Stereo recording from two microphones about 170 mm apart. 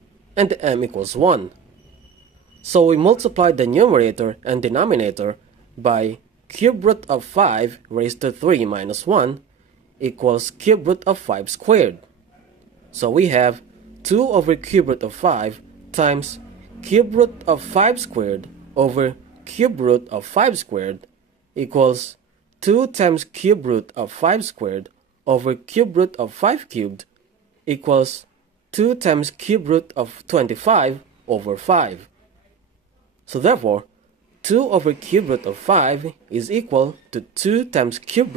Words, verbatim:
and m equals one. So we multiply the numerator and denominator by cube root of five raised to three minus one equals cube root of five squared. So we have two over cube root of five times cube root of five squared over cube root of five squared equals two times cube root of five squared over cube root of five cubed equals two times cube root of twenty-five over five. So therefore, two over cube root of five is equal to two times cube root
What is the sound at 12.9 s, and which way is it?
Speech, 40° right (ahead or behind).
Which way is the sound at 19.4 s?
40° right (ahead or behind).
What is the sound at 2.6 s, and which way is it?
Speech, 40° right (ahead or behind).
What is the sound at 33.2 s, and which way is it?
Speech, 40° right (ahead or behind).